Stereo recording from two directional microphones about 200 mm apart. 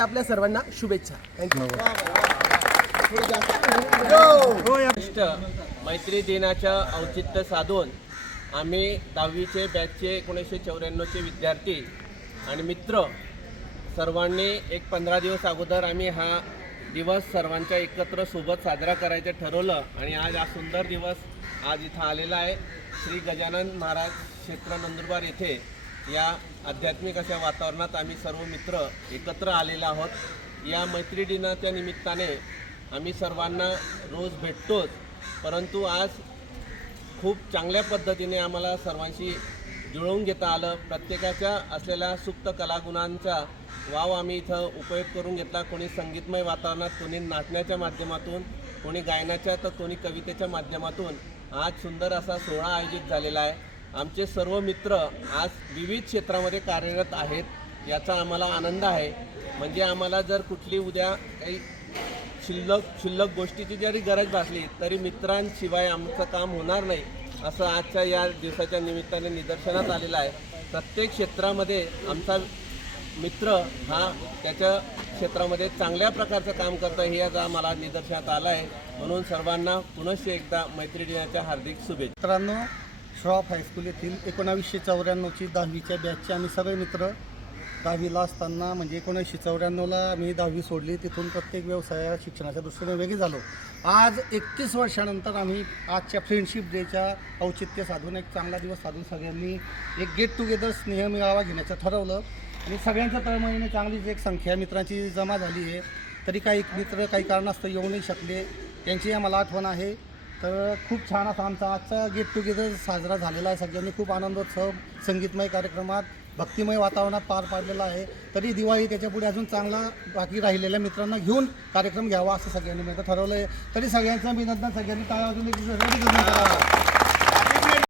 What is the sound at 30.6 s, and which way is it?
Speech, 35° right (ahead or behind).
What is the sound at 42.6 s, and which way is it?
A man's voice, 30° right (ahead or behind).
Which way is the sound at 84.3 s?
25° right (ahead or behind).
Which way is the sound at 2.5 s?
10° left (ahead or behind).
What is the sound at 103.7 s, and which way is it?
Speech, 35° right (ahead or behind).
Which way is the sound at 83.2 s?
35° right (ahead or behind).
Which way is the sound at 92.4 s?
25° right (ahead or behind).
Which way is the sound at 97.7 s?
35° right (ahead or behind).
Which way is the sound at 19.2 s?
40° right (ahead or behind).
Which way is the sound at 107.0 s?
30° right (ahead or behind).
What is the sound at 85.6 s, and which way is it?
Speech, 35° right (ahead or behind).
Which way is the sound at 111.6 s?
40° right (ahead or behind).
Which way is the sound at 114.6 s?
45° right (ahead or behind).